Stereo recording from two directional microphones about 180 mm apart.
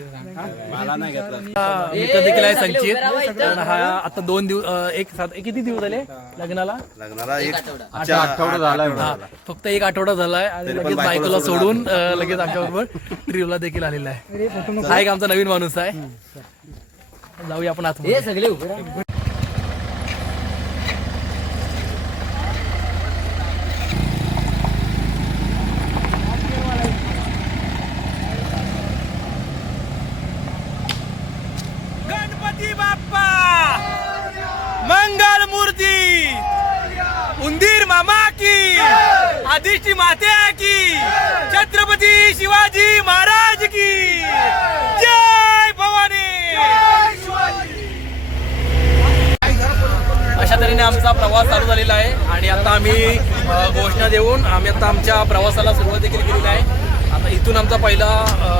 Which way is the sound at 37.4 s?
15° right (ahead or behind).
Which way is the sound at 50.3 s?
Centre (ahead or behind).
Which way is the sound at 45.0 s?
10° right (ahead or behind).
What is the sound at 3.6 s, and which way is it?
Speech, 5° left (ahead or behind).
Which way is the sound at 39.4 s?
Centre (ahead or behind).